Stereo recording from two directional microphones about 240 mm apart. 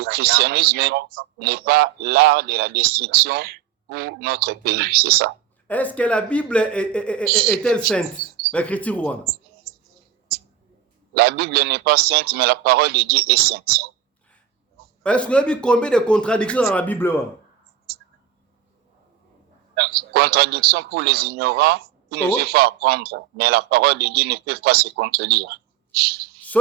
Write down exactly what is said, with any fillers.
le christianisme n'est pas l'art de la destruction pour notre pays, c'est ça. Est-ce que la Bible est, est, est, est-elle sainte? L'écriture. La Bible n'est pas sainte, mais la parole de Dieu est sainte. Est-ce qu'il y a eu combien de contradictions dans la Bible? Contradictions pour les ignorants qui oh. ne veulent pas apprendre, mais la parole de Dieu ne peut pas se contredire.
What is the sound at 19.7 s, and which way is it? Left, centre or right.
Speech, right.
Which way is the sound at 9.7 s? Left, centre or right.
Right.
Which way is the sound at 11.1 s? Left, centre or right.
Right.